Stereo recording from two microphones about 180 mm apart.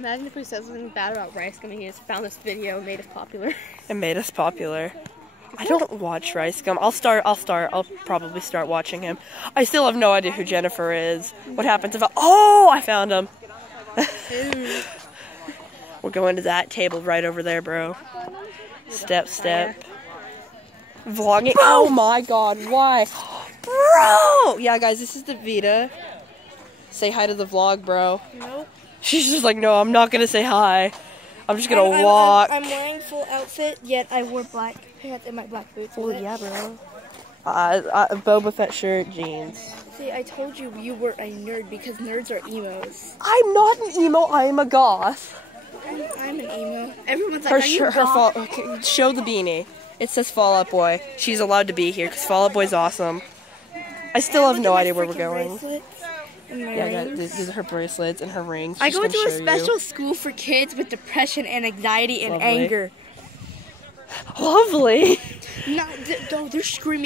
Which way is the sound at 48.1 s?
20° left (ahead or behind).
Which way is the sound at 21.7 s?
25° right (ahead or behind).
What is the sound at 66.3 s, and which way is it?
Speech, 55° right (ahead or behind).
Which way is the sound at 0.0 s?
40° left (ahead or behind).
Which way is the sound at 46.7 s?
55° right (ahead or behind).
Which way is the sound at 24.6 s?
20° left (ahead or behind).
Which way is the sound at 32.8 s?
40° right (ahead or behind).